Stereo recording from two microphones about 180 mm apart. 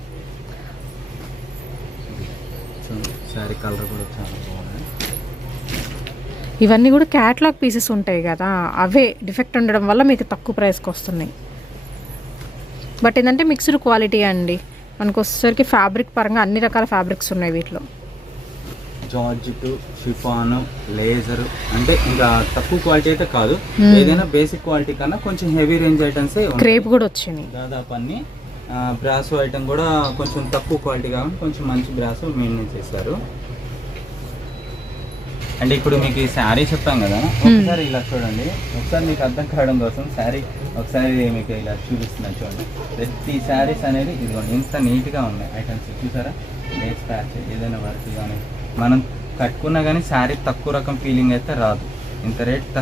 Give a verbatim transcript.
Sorry colour కూడా చాలా బాగుంది. ఇవన్నీ కూడా క్యాటలాగ్ పీసెస్ ఉంటాయి కదా, అవే డిఫెక్ట్ ఉండడం వల్ల మీకు తక్కువ ప్రైస్కి వస్తున్నాయి. బట్ ఏంటంటే మిక్స్డ్ క్వాలిటీ అండి. మనకు వచ్చేసరికి ఫ్యాబ్రిక్ పరంగా అన్ని రకాల ఫ్యాబ్రిక్స్ ఉన్నాయి వీటిలో. జార్జెట్, షిఫాన్, లేజర్ అంటే ఇంకా తక్కువ క్వాలిటీ అయితే కాదు, ఏదైనా బేసిక్ క్వాలిటీ కన్నా కొంచెం హెవీ రేంజ్ ఐటమ్స్. క్రేప్ కూడా వచ్చింది దాదాపు అన్ని. బ్రాసో ఐటమ్ కూడా కొంచెం తక్కువ క్వాలిటీ కాబట్టి కొంచెం మంచి బ్రాసో మెయింటైన్ చేశారు. అంటే ఇప్పుడు మీకు ఈ శారీ చెప్తాం కదా, ఒకసారి ఇలా చూడండి. ఒకసారి మీకు అర్థం కావడం కోసం శారీ ఒకసారి మీకు ఇలా చూపిస్తున్నాను చూడండి. ప్రతి శారీస్ అనేది ఇదిగోండి ఇంత నీట్గా ఉన్నాయి ఐటమ్స్. చూసారా, లేస్ ప్యాచ్ ఏదైనా వర్క్ కానీ మనం కట్టుకున్నా కానీ శారీ తక్కువ రకం ఫీలింగ్ అయితే రాదు. ఇంత రేట్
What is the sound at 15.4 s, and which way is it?
A woman's voice, 25° left (ahead or behind).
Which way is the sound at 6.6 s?
20° left (ahead or behind).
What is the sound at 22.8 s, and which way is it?
Speech, 25° left (ahead or behind).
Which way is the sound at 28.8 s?
25° left (ahead or behind).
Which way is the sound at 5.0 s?
40° right (ahead or behind).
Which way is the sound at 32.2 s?
25° left (ahead or behind).